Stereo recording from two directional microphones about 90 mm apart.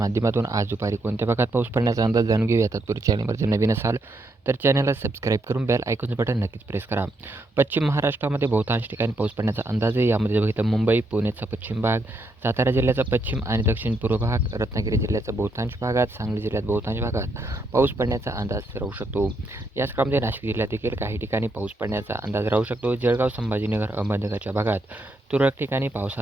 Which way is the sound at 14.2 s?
30° right (ahead or behind).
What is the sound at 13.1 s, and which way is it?
Speech, 20° right (ahead or behind).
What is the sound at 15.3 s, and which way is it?
Speech, 25° right (ahead or behind).